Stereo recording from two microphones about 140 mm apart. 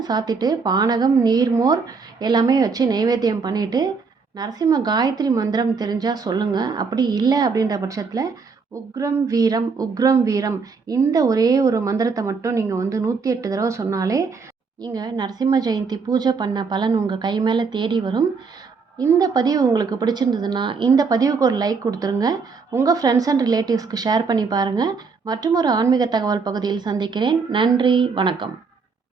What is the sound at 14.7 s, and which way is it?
A woman's voice, 30° right (ahead or behind).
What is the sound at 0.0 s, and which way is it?
A woman's voice, 30° right (ahead or behind).